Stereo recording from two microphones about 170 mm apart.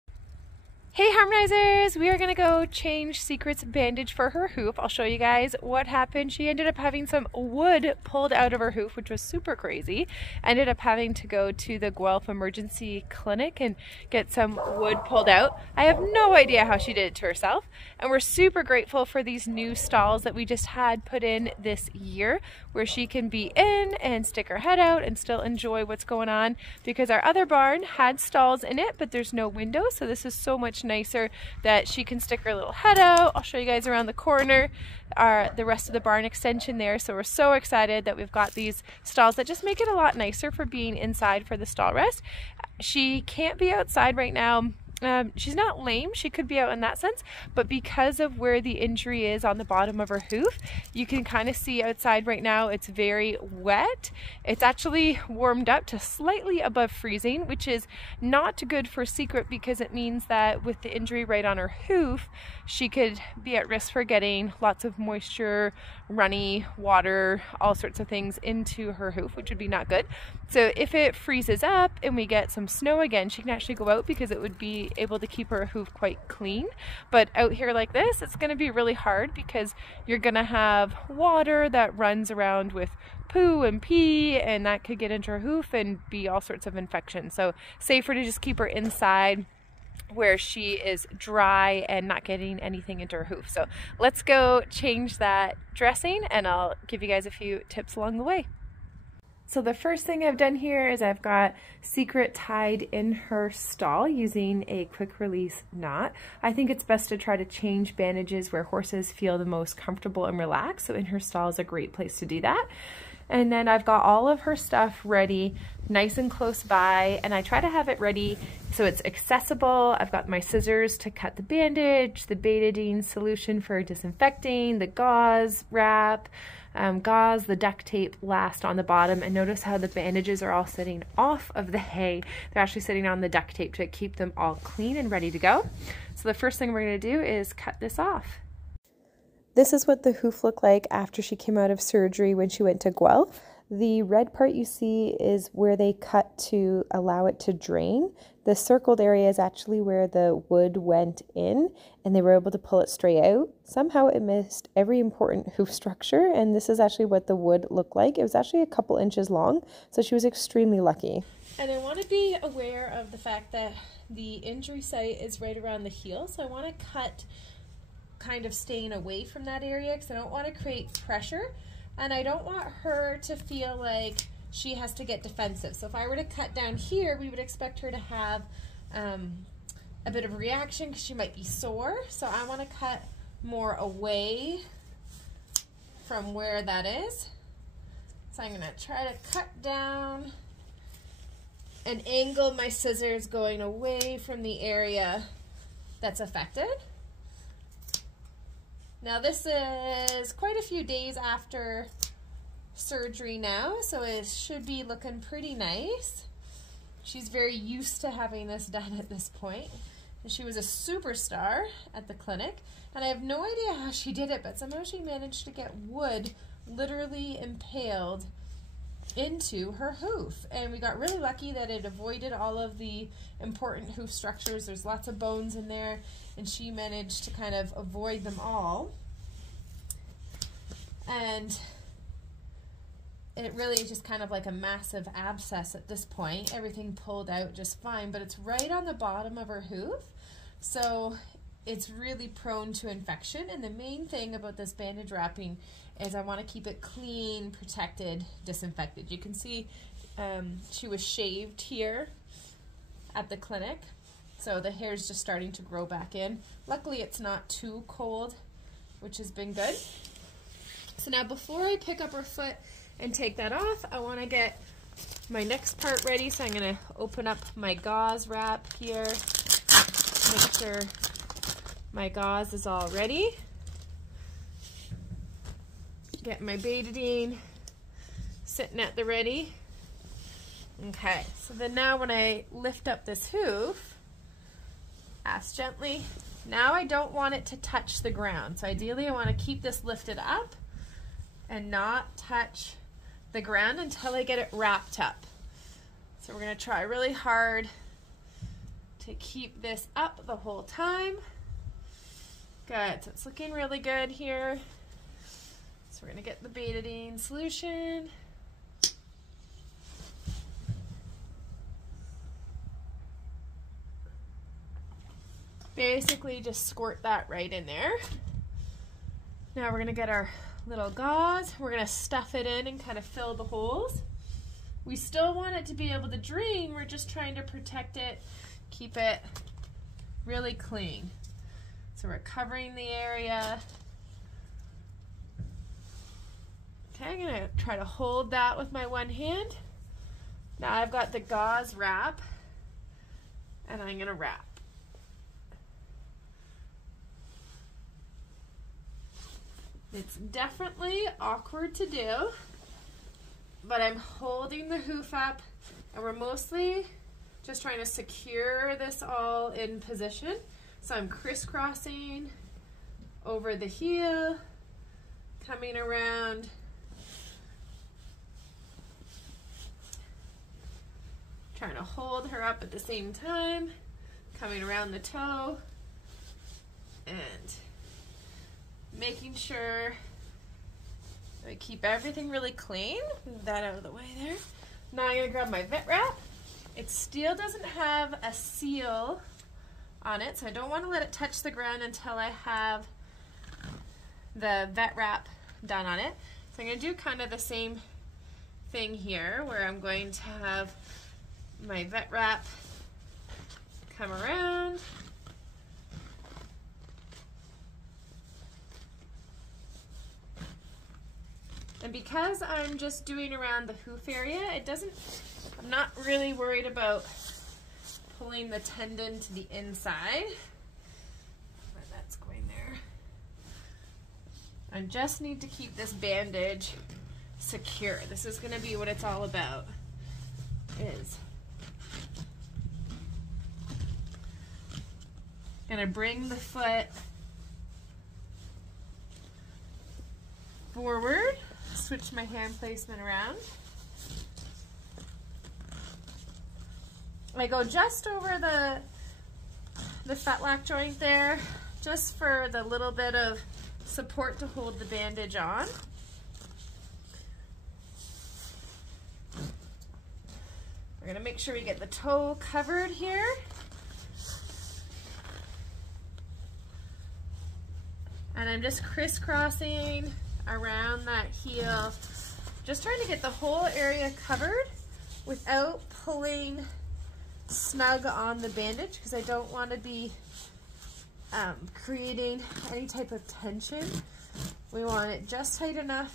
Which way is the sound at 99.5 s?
10° right (ahead or behind).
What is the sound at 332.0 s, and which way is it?
Speech, 5° left (ahead or behind).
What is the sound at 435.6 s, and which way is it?
Speech, centre (ahead or behind).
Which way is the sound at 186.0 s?
30° right (ahead or behind).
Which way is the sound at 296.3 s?
Centre (ahead or behind).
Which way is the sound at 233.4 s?
30° right (ahead or behind).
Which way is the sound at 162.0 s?
30° right (ahead or behind).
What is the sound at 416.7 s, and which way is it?
Speech, 10° right (ahead or behind).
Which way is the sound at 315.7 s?
5° left (ahead or behind).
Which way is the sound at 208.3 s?
30° right (ahead or behind).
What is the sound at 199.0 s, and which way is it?
A woman's voice, 30° right (ahead or behind).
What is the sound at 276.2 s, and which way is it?
A woman's voice, 10° right (ahead or behind).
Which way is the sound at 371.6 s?
5° left (ahead or behind).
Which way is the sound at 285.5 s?
10° right (ahead or behind).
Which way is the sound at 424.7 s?
5° right (ahead or behind).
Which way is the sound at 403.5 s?
Centre (ahead or behind).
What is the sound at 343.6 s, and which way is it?
A woman's voice, 5° left (ahead or behind).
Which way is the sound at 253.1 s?
30° right (ahead or behind).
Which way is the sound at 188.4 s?
30° right (ahead or behind).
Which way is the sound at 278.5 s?
5° right (ahead or behind).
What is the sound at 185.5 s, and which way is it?
Finger snapping, 15° right (ahead or behind).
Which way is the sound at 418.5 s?
15° right (ahead or behind).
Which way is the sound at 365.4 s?
5° left (ahead or behind).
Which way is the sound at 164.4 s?
30° right (ahead or behind).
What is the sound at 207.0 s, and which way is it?
A woman's voice, 30° right (ahead or behind).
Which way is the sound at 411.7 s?
Centre (ahead or behind).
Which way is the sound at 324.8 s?
5° left (ahead or behind).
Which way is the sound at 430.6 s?
5° left (ahead or behind).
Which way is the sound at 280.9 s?
5° right (ahead or behind).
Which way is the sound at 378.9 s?
5° left (ahead or behind).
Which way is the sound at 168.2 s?
30° right (ahead or behind).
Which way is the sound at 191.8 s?
30° right (ahead or behind).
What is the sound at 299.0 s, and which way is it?
A woman's voice, centre (ahead or behind).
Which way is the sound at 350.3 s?
5° left (ahead or behind).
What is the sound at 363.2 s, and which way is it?
A woman's voice, 5° left (ahead or behind).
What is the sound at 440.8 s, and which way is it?
Speech, 10° right (ahead or behind).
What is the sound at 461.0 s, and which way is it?
Speech, 10° right (ahead or behind).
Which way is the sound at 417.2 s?
20° right (ahead or behind).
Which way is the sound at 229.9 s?
25° right (ahead or behind).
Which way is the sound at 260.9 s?
25° right (ahead or behind).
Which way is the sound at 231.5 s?
30° right (ahead or behind).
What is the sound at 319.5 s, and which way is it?
A woman's voice, centre (ahead or behind).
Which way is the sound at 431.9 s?
Centre (ahead or behind).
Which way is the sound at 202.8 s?
30° right (ahead or behind).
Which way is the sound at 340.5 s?
5° left (ahead or behind).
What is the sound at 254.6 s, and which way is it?
A woman's voice, 30° right (ahead or behind).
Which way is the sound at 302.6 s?
Centre (ahead or behind).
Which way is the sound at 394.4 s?
Centre (ahead or behind).